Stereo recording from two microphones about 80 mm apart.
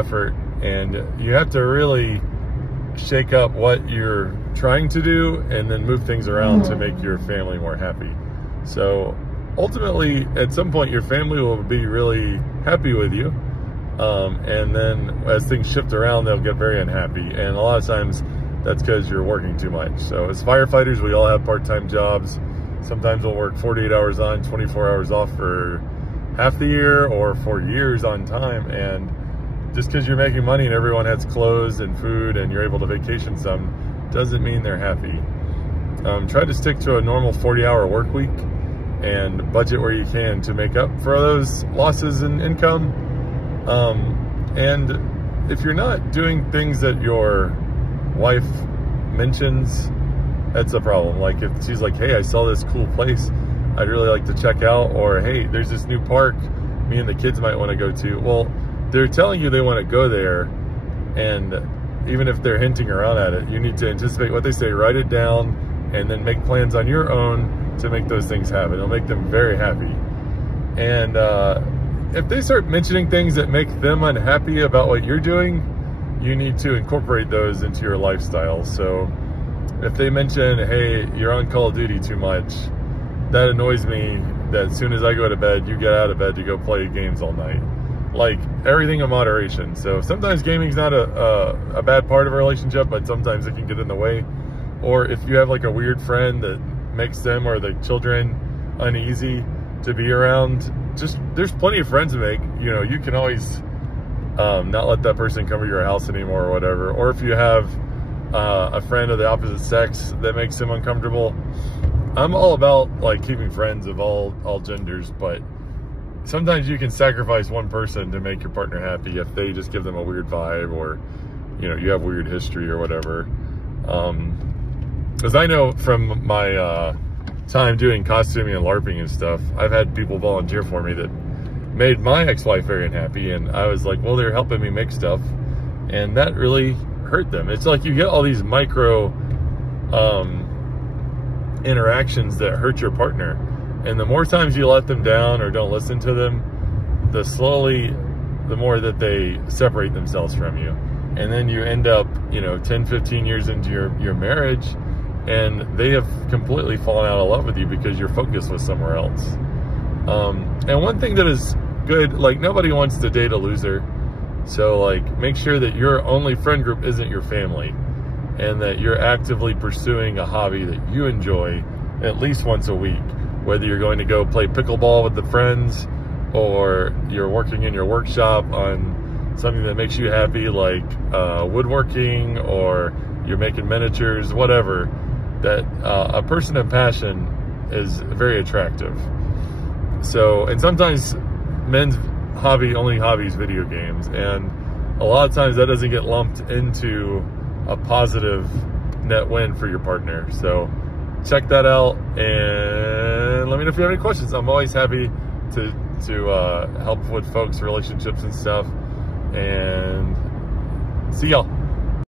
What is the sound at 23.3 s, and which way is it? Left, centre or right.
Speech, right.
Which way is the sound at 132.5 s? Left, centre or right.
Left.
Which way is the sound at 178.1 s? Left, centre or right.
Left.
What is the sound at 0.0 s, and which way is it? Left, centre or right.
Speech, left.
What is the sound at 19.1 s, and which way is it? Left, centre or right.
Speech, left.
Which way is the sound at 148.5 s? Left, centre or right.
Left.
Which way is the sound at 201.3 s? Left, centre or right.
Left.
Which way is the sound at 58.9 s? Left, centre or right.
Left.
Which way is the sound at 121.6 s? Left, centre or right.
Centre.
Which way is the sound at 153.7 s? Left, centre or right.
Left.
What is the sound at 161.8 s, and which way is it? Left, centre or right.
Speech, left.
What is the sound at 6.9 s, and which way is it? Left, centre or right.
Speech, left.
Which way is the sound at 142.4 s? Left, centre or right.
Left.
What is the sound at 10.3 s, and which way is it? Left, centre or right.
Speech, left.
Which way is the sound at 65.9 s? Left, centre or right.
Left.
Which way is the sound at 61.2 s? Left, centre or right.
Left.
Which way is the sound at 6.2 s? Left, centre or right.
Left.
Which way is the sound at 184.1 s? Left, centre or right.
Left.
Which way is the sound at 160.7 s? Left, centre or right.
Centre.